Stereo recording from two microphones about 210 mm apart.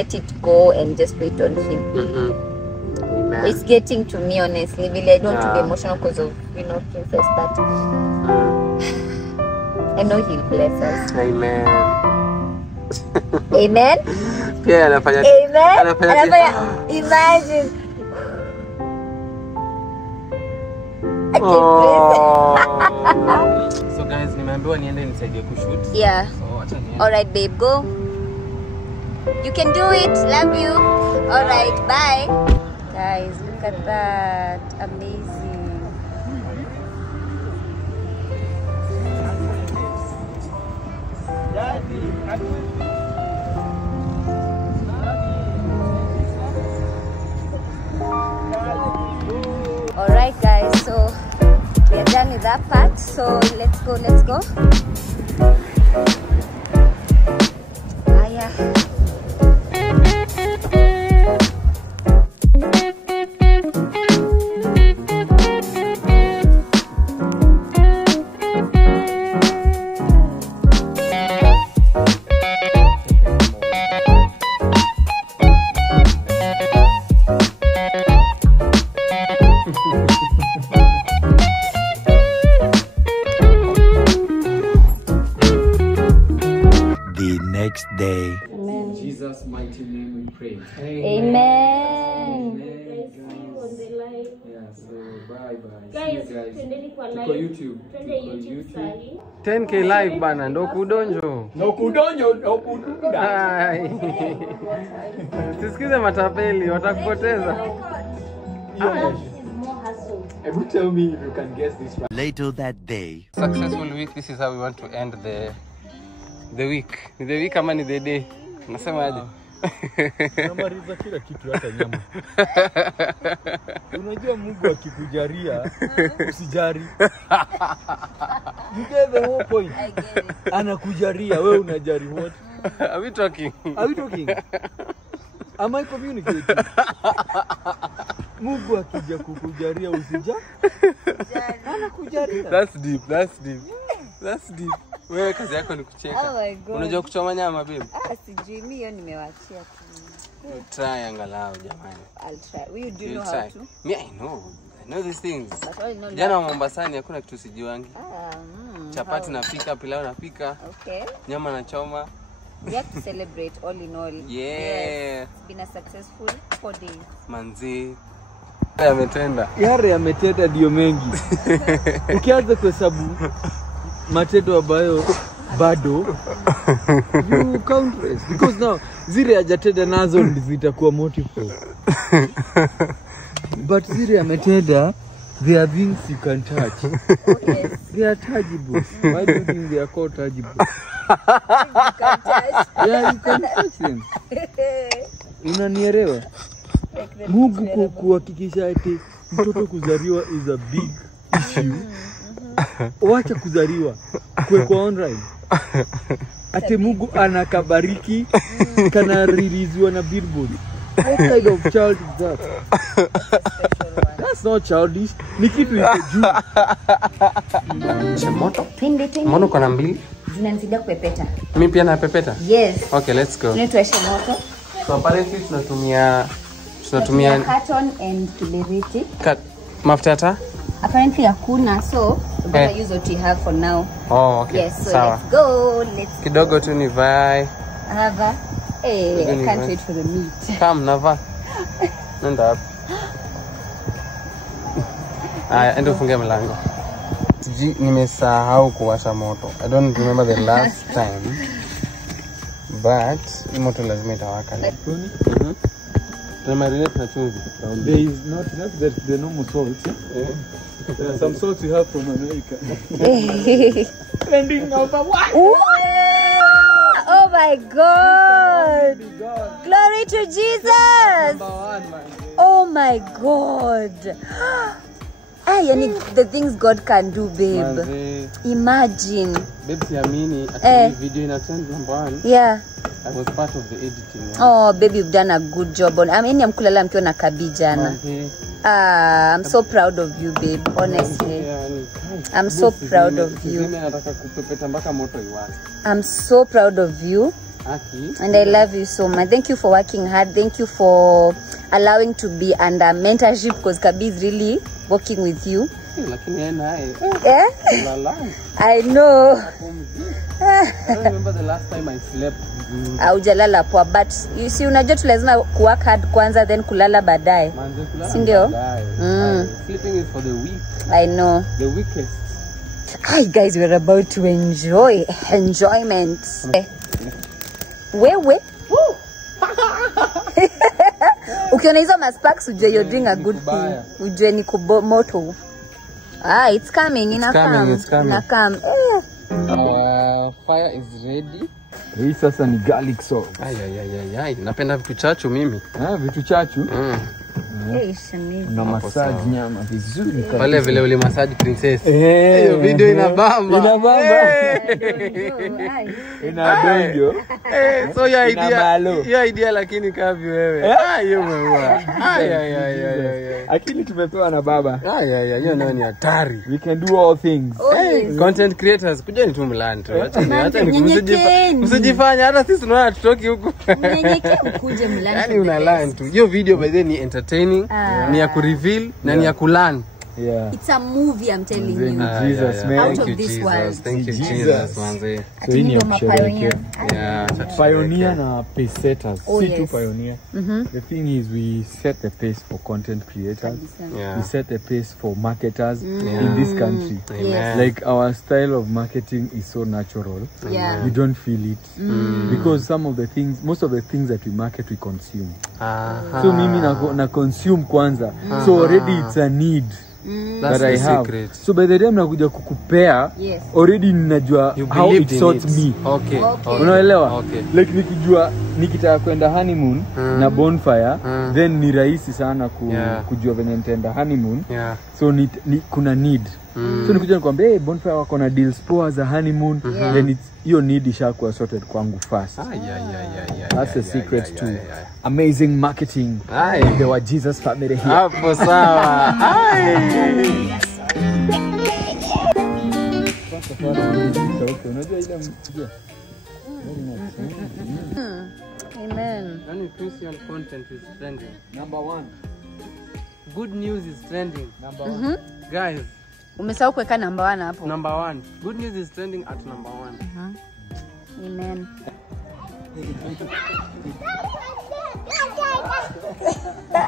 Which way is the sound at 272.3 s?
20° right (ahead or behind).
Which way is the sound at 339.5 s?
50° right (ahead or behind).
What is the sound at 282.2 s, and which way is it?
A man's voice, 15° right (ahead or behind).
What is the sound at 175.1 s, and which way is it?
Speech, 5° right (ahead or behind).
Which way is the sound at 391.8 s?
Centre (ahead or behind).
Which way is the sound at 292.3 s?
15° right (ahead or behind).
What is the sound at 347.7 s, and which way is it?
Speech, 50° right (ahead or behind).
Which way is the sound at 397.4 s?
Centre (ahead or behind).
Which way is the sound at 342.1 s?
Centre (ahead or behind).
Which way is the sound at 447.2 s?
5° right (ahead or behind).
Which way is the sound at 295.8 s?
15° right (ahead or behind).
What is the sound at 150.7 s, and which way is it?
Speech, centre (ahead or behind).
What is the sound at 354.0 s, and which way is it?
Speech, 5° left (ahead or behind).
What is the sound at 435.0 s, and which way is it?
Speech, 25° left (ahead or behind).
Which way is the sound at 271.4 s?
5° right (ahead or behind).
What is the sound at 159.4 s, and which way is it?
Speech, 15° left (ahead or behind).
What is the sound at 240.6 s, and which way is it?
Speech, 5° left (ahead or behind).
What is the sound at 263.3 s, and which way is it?
Speech, 30° right (ahead or behind).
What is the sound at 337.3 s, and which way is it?
Speech, 60° right (ahead or behind).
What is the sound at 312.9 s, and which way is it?
A woman's voice, 15° right (ahead or behind).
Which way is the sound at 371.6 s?
10° left (ahead or behind).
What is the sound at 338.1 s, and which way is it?
Speech, 10° left (ahead or behind).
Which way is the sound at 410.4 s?
5° right (ahead or behind).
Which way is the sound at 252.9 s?
15° right (ahead or behind).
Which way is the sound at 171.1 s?
Centre (ahead or behind).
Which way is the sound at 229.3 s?
Centre (ahead or behind).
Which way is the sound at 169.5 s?
40° right (ahead or behind).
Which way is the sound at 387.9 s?
40° left (ahead or behind).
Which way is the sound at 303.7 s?
15° right (ahead or behind).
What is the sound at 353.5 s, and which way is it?
Speech, 25° left (ahead or behind).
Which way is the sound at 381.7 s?
10° right (ahead or behind).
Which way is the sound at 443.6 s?
Centre (ahead or behind).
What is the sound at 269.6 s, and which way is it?
Speech, 20° right (ahead or behind).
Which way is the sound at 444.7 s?
45° left (ahead or behind).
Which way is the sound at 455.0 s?
Centre (ahead or behind).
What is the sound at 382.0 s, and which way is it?
Speech, 5° left (ahead or behind).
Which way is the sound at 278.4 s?
20° right (ahead or behind).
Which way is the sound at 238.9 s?
Centre (ahead or behind).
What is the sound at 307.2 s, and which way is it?
A woman's voice, 15° right (ahead or behind).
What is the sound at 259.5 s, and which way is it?
Speech, 35° right (ahead or behind).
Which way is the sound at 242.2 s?
Centre (ahead or behind).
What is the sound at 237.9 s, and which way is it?
Speech, 25° right (ahead or behind).